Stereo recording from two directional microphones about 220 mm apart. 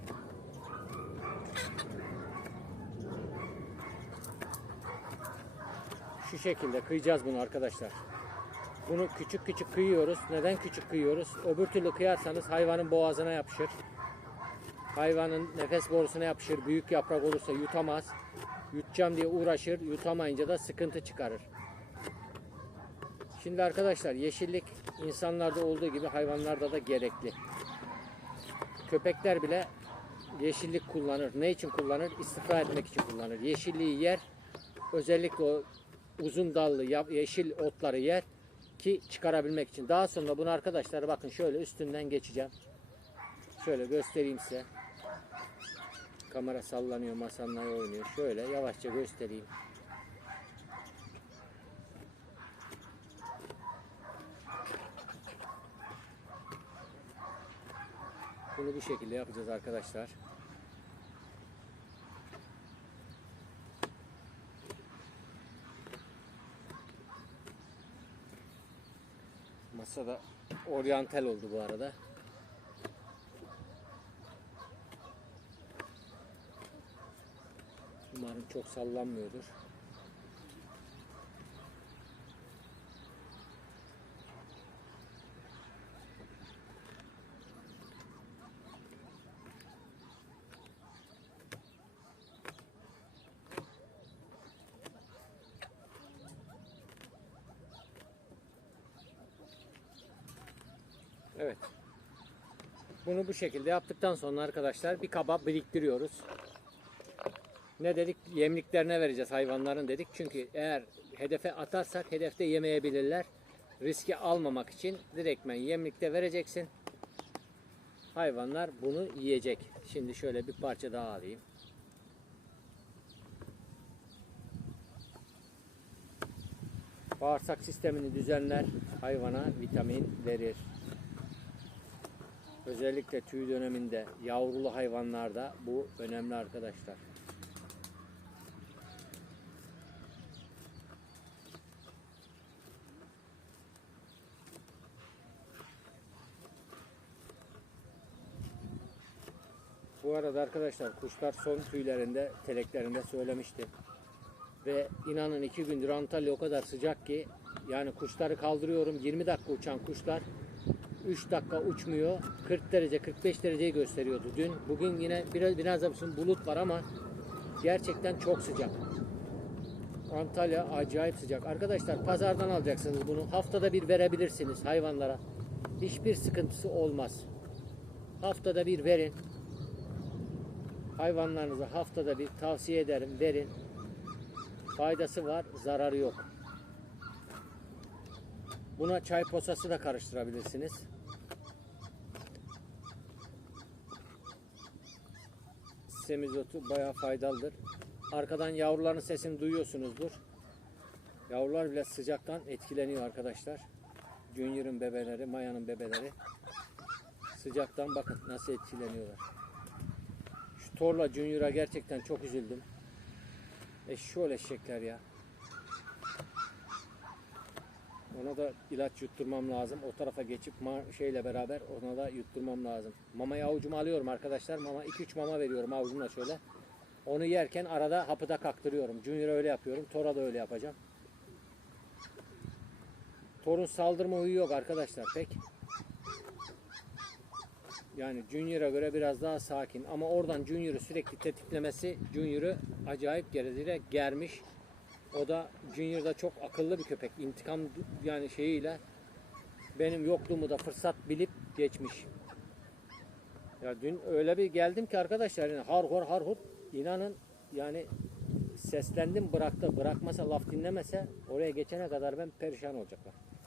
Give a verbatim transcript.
Şu şekilde kıyacağız bunu arkadaşlar. Bunu küçük küçük kıyıyoruz. Neden küçük kıyıyoruz? Öbür türlü kıyarsanız hayvanın boğazına yapışır. Hayvanın nefes borusuna yapışır. Büyük yaprak olursa yutamaz. Yutacağım diye uğraşır. Yutamayınca da sıkıntı çıkarır. Şimdi arkadaşlar yeşillik insanlarda olduğu gibi hayvanlarda da gerekli. Köpekler bile yeşillik kullanır. Ne için kullanır? İstifra etmek için kullanır. Yeşilliği yer. Özellikle o uzun dallı yeşil otları yer ki çıkarabilmek için. Daha sonra bunu arkadaşlar bakın şöyle üstünden geçeceğim. Şöyle göstereyim size. Kamera sallanıyor, masanla oynuyor. Şöyle yavaşça göstereyim. Bunu bu şekilde yapacağız arkadaşlar. Masada oryantal oldu bu arada. Umarım çok sallanmıyordur. Evet. Bunu bu şekilde yaptıktan sonra arkadaşlar bir kaba biriktiriyoruz. Ne dedik? Yemliklerine vereceğiz hayvanların dedik. Çünkü eğer hedefe atarsak hedefte yemeyebilirler. Riski almamak için direktmen yemlikte vereceksin. Hayvanlar bunu yiyecek. Şimdi şöyle bir parça daha alayım. Bağırsak sistemini düzenler. Hayvana vitamin verir. Özellikle tüy döneminde yavrulu hayvanlarda bu önemli arkadaşlar. Bu arada arkadaşlar kuşlar son tüylerinde, teleklerinde söylemişti. Ve inanın iki gündür Antalya o kadar sıcak ki yani kuşları kaldırıyorum. yirmi dakika uçan kuşlar üç dakika uçmuyor. kırk derece, kırk beş dereceyi gösteriyordu dün. Bugün yine biraz biraz da bulut var ama gerçekten çok sıcak. Antalya acayip sıcak. Arkadaşlar pazardan alacaksınız bunu. Haftada bir verebilirsiniz hayvanlara. Hiçbir sıkıntısı olmaz. Haftada bir verin. Hayvanlarınıza haftada bir tavsiye ederim. Verin. Faydası var, zararı yok. Buna çay posası da karıştırabilirsiniz. Semizotu bayağı faydalıdır. Arkadan yavruların sesini duyuyorsunuzdur. Yavrular bile sıcaktan etkileniyor arkadaşlar. Junior'ın bebeleri, Maya'nın bebeleri sıcaktan bakın nasıl etkileniyorlar. Şu Torla Junior'a gerçekten çok üzüldüm. Eşşoğlu eşekler ya. Ona da ilaç yutturmam lazım. O tarafa geçip şeyle beraber ona da yutturmam lazım. Mamayı avucuma alıyorum arkadaşlar. Mama iki üç mama veriyorum avucumla şöyle. Onu yerken arada hapı da kaktırıyorum. Junior'a öyle yapıyorum. Tor'a da öyle yapacağım. Tor'un saldırma huyu yok arkadaşlar pek. Yani Junior'a göre biraz daha sakin. Ama oradan Junior'u sürekli tetiklemesi Junior'u acayip derecede germiş. O da Junior da çok akıllı bir köpek. İntikam yani şeyiyle benim yokluğumu da fırsat bilip geçmiş. Ya dün öyle bir geldim ki arkadaşlar yani har hor har hor inanın yani seslendim bıraktı. Bırakmasa laf dinlemese oraya geçene kadar ben perişan olacaklar.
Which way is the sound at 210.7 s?
5° left (ahead or behind).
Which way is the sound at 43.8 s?
5° left (ahead or behind).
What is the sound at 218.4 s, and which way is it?
Speech, 5° left (ahead or behind).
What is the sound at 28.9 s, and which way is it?
Speech, 5° left (ahead or behind).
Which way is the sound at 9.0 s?
5° left (ahead or behind).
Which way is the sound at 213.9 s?
5° left (ahead or behind).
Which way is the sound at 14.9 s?
5° left (ahead or behind).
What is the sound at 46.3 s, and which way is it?
Speech, 5° left (ahead or behind).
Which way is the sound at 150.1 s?
10° left (ahead or behind).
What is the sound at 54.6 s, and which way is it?
Dog, 35° left (ahead or behind).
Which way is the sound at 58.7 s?
5° left (ahead or behind).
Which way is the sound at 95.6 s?
40° left (ahead or behind).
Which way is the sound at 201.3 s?
5° left (ahead or behind).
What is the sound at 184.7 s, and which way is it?
Speech, 5° left (ahead or behind).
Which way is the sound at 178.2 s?
5° left (ahead or behind).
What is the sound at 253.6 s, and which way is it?
Speech, 5° left (ahead or behind).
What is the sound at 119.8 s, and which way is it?
Speech, centre (ahead or behind).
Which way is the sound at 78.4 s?
5° left (ahead or behind).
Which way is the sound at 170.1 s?
5° left (ahead or behind).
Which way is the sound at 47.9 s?
10° left (ahead or behind).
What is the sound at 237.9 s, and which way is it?
Speech, 5° left (ahead or behind).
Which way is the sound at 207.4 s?
5° left (ahead or behind).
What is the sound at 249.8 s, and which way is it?
Speech, 5° left (ahead or behind).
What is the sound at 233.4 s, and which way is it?
Speech, 5° left (ahead or behind).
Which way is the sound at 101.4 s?
Centre (ahead or behind).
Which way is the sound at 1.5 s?
50° left (ahead or behind).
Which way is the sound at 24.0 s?
5° left (ahead or behind).